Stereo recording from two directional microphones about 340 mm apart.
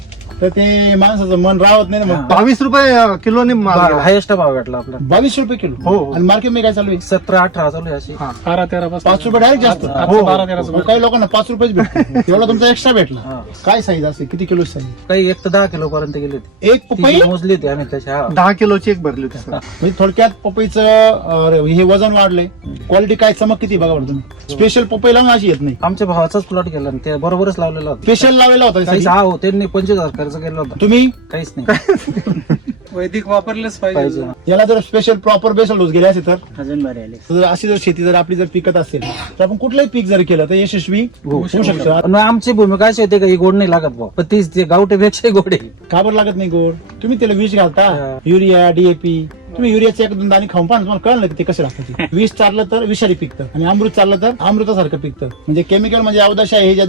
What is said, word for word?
तर ते माणसाचं मन राहत नाही ना. मग बावीस रुपये किलोने हायेस्ट भाव भेटला आपला, बावीस रुपये किलो. हो. आणि मार्केट मध्ये काय चालू आहे? सतरा अठरा चालू आहे अशी. बारा तेरा पाच रुपये डायरेक्ट जास्त. बारा तेरा काही लोकांना पाच रुपयेच भेटतो. एवढा तुमचा एक्स्ट्रा भेटला. काय साईज असते? किती किलो साईज? काही एक तर दहा किलो पर्यंत गेले होते. एक पपई मोजली होती आम्ही त्याच्या, दहा किलोची एक भरली होती. म्हणजे थोडक्यात पपईचं हे वजन वाढलंय. क्वालिटी काय चमक किती बघा बरं तुम्ही. स्पेशल पपई लावून अशी येत नाही. आमच्या भावाचाच प्लॉट गेला ते बरोबरच लावलेला होता. स्पेशल लावलेला होता. हो त्यांनी पंचवीस हजार खर्च केला होता. तुम्ही काहीच नाही. वैदिक वापरलंच पाहिजे. याला जर स्पेशल प्रॉपर बेसल डोस गेले असे तर अजून भारी आले. अशी जर शेती जर आपली जर पिकत असेल तर आपण कुठलंही पीक जर केलं तर यशस्वी होऊ शकतो. आमची भूमिका अशी होते का गोड नाही लागत भाऊ, पण तीच ते गावठीपेक्षा गोड आहे. का बरं लागत नाही गोड? तुम्ही त्याला विष घालता, युरिया डीएपी. तुम्ही युरियाचे एक दोन दाणे खाऊन पाहा, तुम्हाला कळलं ते कसं लागतं. विष चाललं तर विषारी पिकतं आणि अमृत चाललं तर अमृतासारखं पिकतं. म्हणजे केमिकल म्हणजे अवदशा हे ज्या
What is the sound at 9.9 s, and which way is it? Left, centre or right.
A man's voice, centre.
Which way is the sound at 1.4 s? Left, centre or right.
Centre.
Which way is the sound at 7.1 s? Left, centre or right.
Centre.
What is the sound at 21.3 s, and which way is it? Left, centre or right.
A man's voice, centre.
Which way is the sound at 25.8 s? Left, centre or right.
Centre.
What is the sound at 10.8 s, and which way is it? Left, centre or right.
Speech, centre.